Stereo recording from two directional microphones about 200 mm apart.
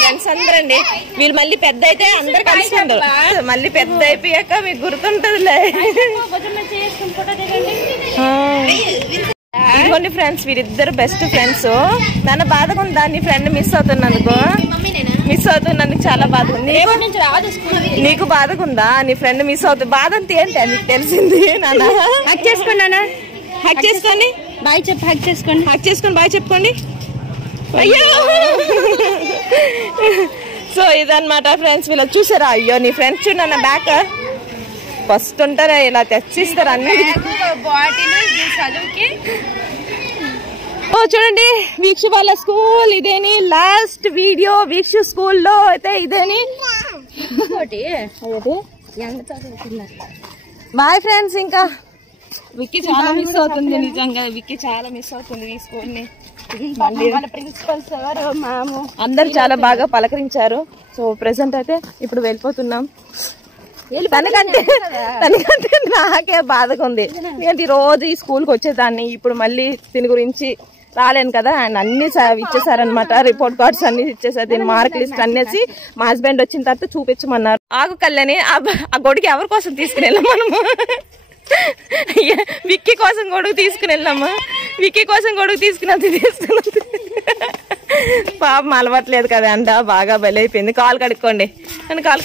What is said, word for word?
Friends అందరండి. వీళ్ళు మళ్ళీ పెద్ద అయితే అందరు కలిసి ఉండరు, మళ్ళీ పెద్ద అయిపోయాక మీకు గుర్తుంటదిలే. ఇదిగోండి ఫ్రెండ్స్, వీరిద్దరు బెస్ట్ ఫ్రెండ్స్. నన్ను బాధగా ఉంది దాన్ని ఫ్రెండ్ మిస్ అవుతున్నందుకు, మిస్ అవుతున్నందుకు చాలా బాధ ఉంది. నీకు బాధగా ఉందా నీ ఫ్రెండ్ మిస్ అవుతుంది? బాధ అంతే ఏంటి నీకు తెలిసింది. నాన్న హక్ చేసుకోండి, నాన్న హక్ చేసుకోండి, బాయ్ చెప్పి హక్ చేసుకోండి, హక్ చేసుకొని బాయ్ చెప్పుకోండి. అయ్యో సో ఇదన్నమాట ఫ్రెండ్స్. వీళ్ళు చూసారా? అయ్యో నీ ఫ్రెండ్స్ చూడు నాన్న బ్యాక్ ఫస్ట్ ఉంటారా, ఇలా తెచ్చిస్తారు అన్ని. ఓ చూడండి వీక్ష వాళ్ళ స్కూల్ ఇదేని. లాస్ట్ వీడియో వీక్ష స్కూల్లో అయితే ఇదేని. Bye friends. ఇంకా విక్కీ చాలా మిస్ అవుతుంది నిజంగా, విక్కీ చాలా మిస్ అవుతుంది ఈ స్కూల్ ని. ప్రిన్సిపల్ సార్ మ్యామ్ అందరు చాలా బాగా పలకరించారు. సో ప్రెసెంట్ అయితే ఇప్పుడు వెళ్ళిపోతున్నాం. తనకంటే తనకంటే నాకే బాధగా ఉంది, ఎందుకంటే రోజు ఈ స్కూల్కి వచ్చేదాన్ని. ఇప్పుడు మళ్ళీ దీని గురించి రాలేను కదా. అండ్ అన్ని ఇచ్చేసారనమాట, రిపోర్ట్ కార్డ్స్ అన్ని ఇచ్చేసారు, దీని మార్క్ లిస్ట్ అనేసి. మా హస్బెండ్ వచ్చిన తర్వాత చూపించమన్నారు. ఆగు కళ్యాణి, ఆ గొడుగు ఎవరి కోసం తీసుకుని వెళ్ళాం మనము? విక్కీ కోసం గొడుగు తీసుకుని వెళ్ళాము, విక్కీ కోసం గొడుగు తీసుకున్నది తీసుకున్నది. పాపం అలవాట్లేదు కదా అంట, బాగా బలైపోయింది. కాలు కడుక్కోండి. కాలు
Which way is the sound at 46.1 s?
20° left (ahead or behind).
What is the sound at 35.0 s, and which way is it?
A woman's voice, 10° right (ahead or behind).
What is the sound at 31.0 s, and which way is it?
A woman's voice, 30° right (ahead or behind).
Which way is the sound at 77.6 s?
5° right (ahead or behind).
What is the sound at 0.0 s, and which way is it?
A woman's voice, 40° right (ahead or behind).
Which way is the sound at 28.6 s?
35° right (ahead or behind).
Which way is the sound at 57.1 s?
10° left (ahead or behind).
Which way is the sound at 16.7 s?
25° left (ahead or behind).